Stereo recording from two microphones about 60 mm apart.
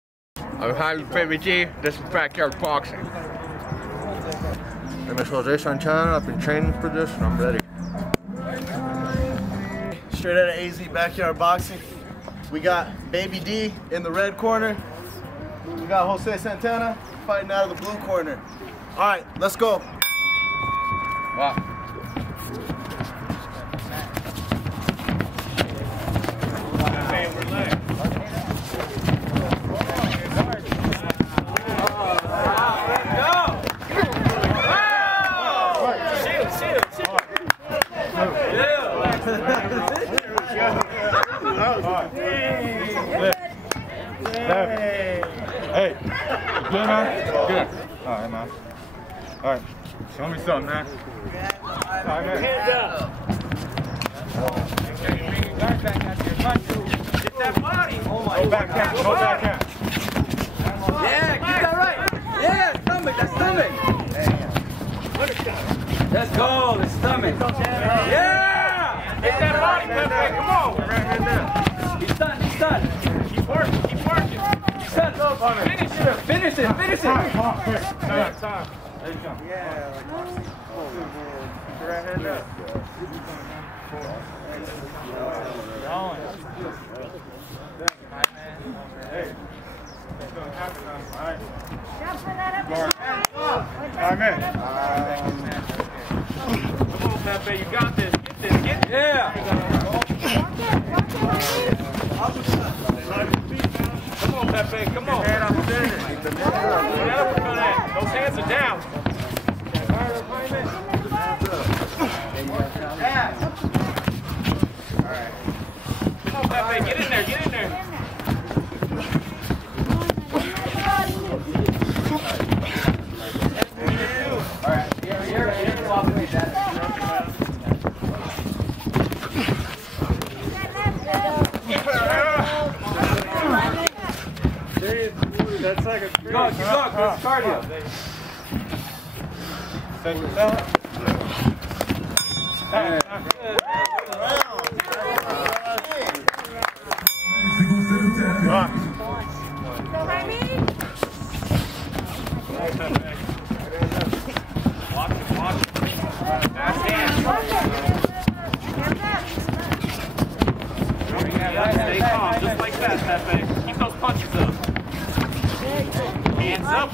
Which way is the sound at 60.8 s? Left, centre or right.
Left.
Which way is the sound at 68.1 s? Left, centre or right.
Left.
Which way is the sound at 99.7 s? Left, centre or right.
Centre.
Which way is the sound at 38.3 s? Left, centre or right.
Left.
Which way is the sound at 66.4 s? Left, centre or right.
Left.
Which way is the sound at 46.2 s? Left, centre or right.
Centre.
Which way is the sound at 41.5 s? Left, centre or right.
Left.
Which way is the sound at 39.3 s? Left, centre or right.
Left.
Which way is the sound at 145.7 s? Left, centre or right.
Right.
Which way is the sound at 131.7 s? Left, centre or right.
Centre.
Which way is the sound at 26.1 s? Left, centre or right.
Centre.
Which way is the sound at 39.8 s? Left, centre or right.
Right.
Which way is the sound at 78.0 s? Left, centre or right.
Centre.